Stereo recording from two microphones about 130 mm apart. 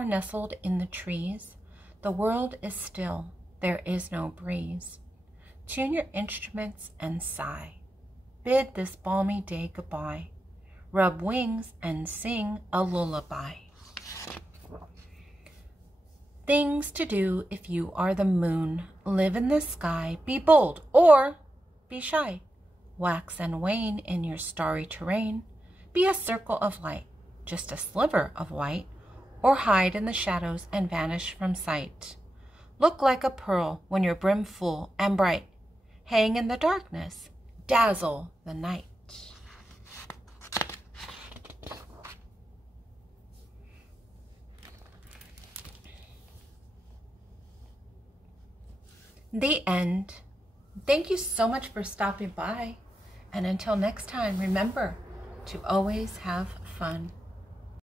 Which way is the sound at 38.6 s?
Centre (ahead or behind).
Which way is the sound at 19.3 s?
10° right (ahead or behind).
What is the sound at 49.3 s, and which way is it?
A woman's voice, 10° right (ahead or behind).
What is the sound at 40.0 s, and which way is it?
Scissors, 20° left (ahead or behind).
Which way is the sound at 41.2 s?
10° right (ahead or behind).